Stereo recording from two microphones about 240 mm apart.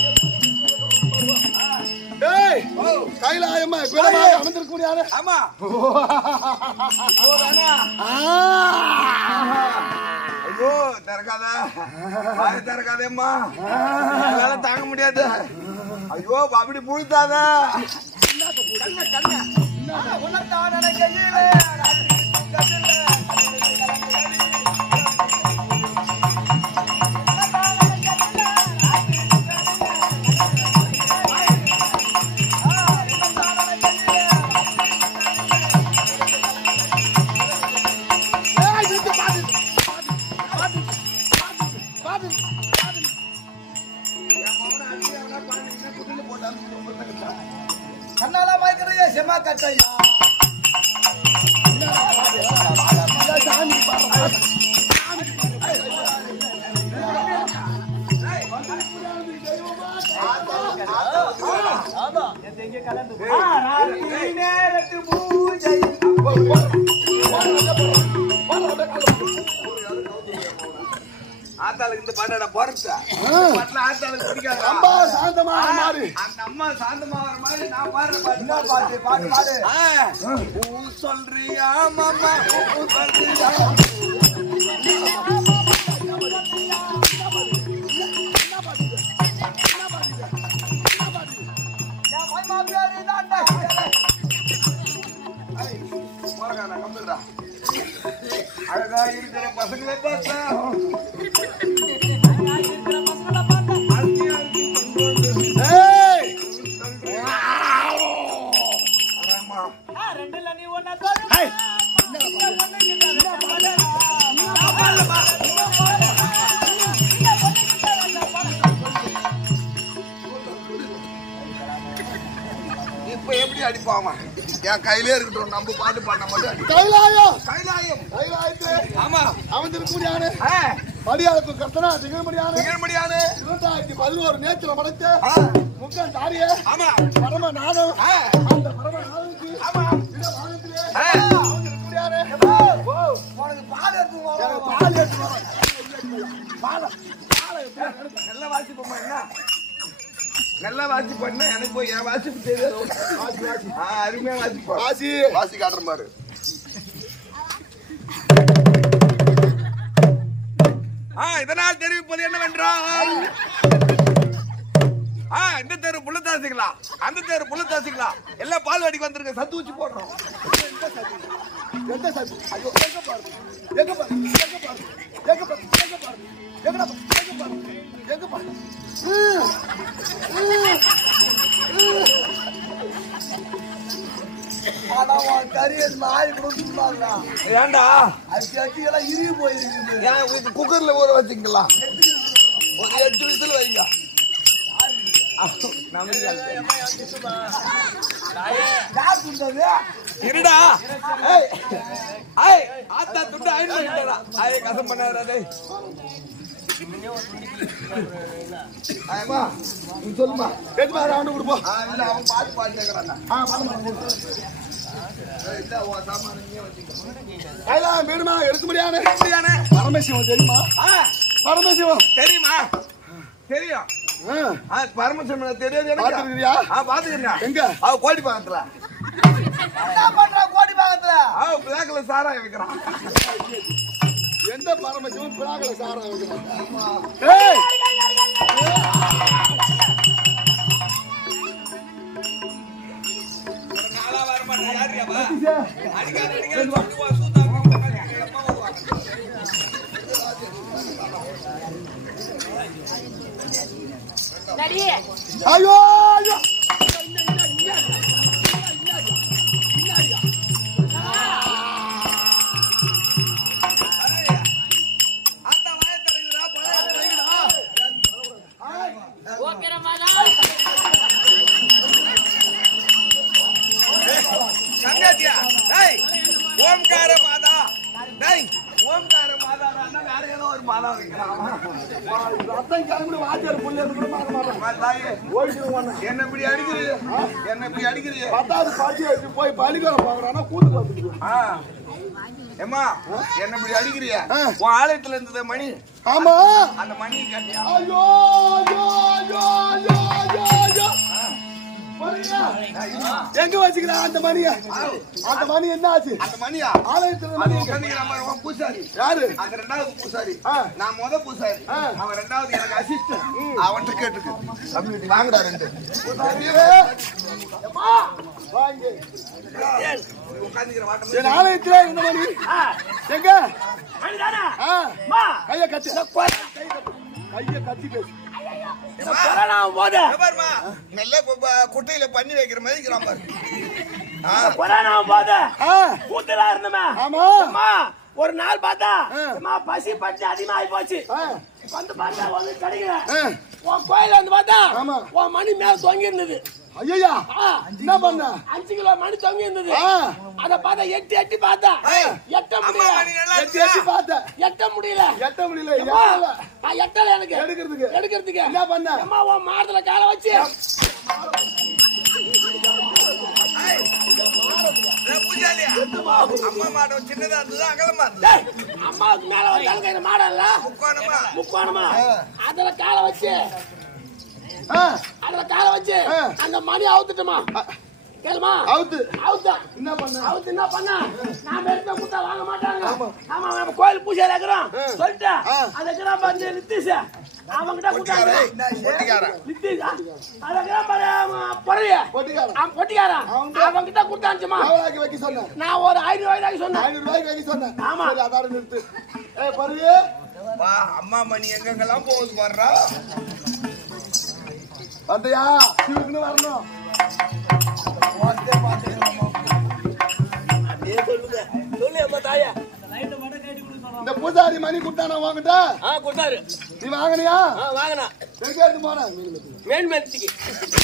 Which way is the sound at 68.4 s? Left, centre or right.
Centre.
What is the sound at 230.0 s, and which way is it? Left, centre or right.
Speech, centre.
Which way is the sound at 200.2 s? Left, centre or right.
Left.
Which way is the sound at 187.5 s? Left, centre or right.
Left.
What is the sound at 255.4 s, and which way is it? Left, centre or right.
Speech, centre.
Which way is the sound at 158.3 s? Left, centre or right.
Centre.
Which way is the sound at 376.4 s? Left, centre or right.
Centre.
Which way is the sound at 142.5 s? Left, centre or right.
Centre.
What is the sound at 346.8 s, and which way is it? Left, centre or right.
Speech, centre.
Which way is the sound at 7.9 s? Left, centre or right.
Centre.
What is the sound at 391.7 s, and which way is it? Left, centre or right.
A man's voice, centre.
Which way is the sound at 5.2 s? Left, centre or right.
Centre.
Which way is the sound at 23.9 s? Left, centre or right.
Centre.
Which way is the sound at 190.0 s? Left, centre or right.
Left.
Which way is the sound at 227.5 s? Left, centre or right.
Centre.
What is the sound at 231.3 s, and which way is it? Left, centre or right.
A man's voice, centre.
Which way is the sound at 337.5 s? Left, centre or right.
Centre.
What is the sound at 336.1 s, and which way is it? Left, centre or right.
A man's voice, centre.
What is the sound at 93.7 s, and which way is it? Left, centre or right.
Music, centre.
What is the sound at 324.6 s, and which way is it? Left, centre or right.
Speech, centre.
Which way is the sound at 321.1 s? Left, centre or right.
Centre.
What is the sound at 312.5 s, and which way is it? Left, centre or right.
Speech, centre.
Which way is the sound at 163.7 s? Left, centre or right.
Centre.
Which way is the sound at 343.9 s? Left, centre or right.
Centre.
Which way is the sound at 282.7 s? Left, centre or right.
Centre.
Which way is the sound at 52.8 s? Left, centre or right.
Centre.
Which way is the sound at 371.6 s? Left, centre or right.
Right.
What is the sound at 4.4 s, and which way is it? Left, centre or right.
Speech, centre.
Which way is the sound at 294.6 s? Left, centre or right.
Centre.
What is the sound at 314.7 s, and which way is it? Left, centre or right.
A man's voice, centre.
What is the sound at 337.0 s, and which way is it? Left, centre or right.
Speech, centre.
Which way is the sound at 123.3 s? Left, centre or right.
Centre.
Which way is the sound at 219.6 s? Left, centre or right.
Centre.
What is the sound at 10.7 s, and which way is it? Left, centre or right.
A man's voice, centre.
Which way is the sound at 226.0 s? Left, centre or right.
Centre.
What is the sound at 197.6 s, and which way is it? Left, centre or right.
Speech, centre.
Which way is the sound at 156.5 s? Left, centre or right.
Centre.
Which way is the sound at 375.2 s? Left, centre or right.
Centre.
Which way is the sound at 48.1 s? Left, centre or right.
Centre.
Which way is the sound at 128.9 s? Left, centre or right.
Right.